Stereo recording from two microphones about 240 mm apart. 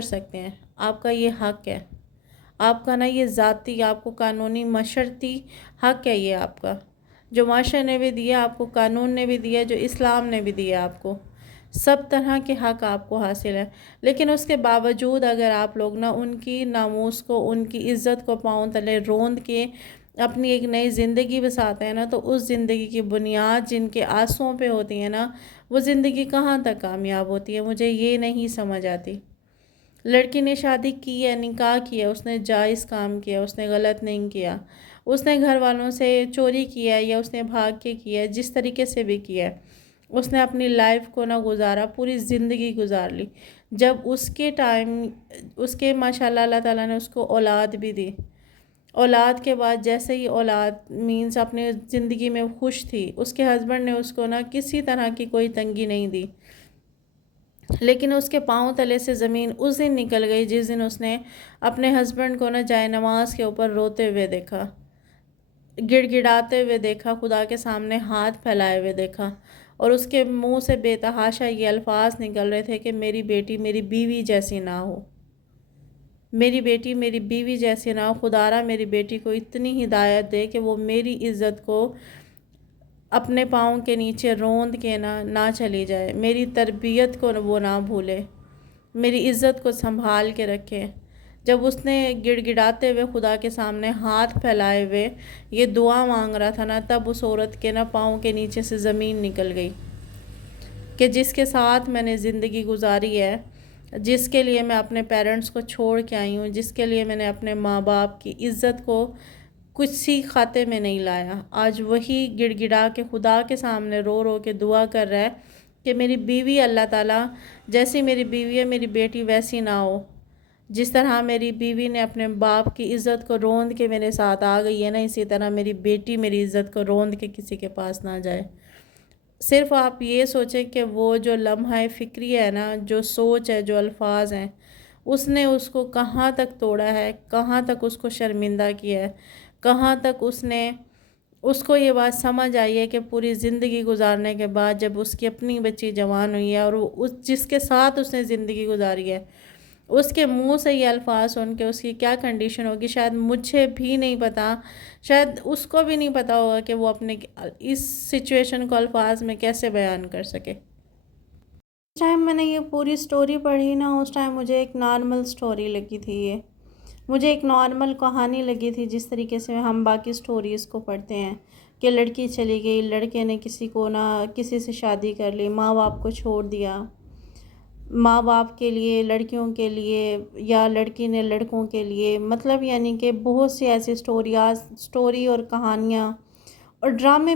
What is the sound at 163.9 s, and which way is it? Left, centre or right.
A woman's voice, left.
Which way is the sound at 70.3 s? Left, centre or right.
Left.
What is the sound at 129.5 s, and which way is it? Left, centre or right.
A woman's voice, left.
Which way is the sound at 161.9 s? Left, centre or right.
Left.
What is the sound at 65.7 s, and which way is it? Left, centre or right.
A woman's voice, left.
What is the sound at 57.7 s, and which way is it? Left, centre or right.
A woman's voice, left.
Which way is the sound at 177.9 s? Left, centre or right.
Left.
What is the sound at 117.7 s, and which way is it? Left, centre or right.
A woman's voice, left.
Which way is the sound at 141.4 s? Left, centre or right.
Left.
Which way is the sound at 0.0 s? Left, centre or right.
Left.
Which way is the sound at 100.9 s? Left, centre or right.
Left.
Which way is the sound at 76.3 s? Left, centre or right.
Left.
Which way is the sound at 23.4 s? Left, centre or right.
Left.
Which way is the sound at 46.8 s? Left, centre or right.
Left.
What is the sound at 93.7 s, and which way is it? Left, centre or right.
A woman's voice, left.